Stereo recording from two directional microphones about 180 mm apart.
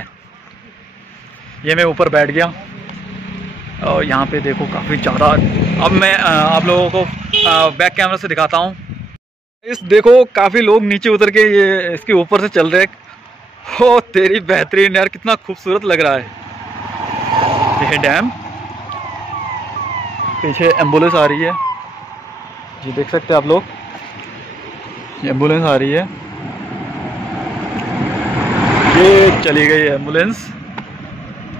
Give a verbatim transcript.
ये मैं ऊपर बैठ गया और यहाँ पे देखो काफ़ी ज़्यादा। अब मैं आप लोगों को बैक कैमरा से दिखाता हूँ। इस देखो काफ़ी लोग नीचे उतर के ये इसके ऊपर से चल रहे हैं। हो तेरी बेहतरीन यार, कितना खूबसूरत लग रहा है ये डैम। पीछे एम्बुलेंस आ रही है, ये देख सकते हैं आप लोग, एम्बुलेंस आ रही है। ये चली गई एम्बुलेंस।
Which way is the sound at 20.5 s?
5° right (ahead or behind).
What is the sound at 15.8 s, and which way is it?
Speech, centre (ahead or behind).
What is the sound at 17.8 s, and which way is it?
Speech, centre (ahead or behind).